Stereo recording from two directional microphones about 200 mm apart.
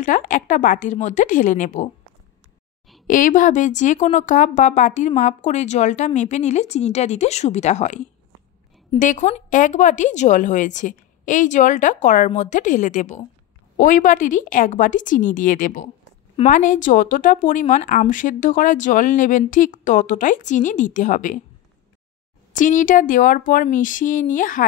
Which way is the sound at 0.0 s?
40° left (ahead or behind).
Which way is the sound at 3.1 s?
40° left (ahead or behind).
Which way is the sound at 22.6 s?
40° left (ahead or behind).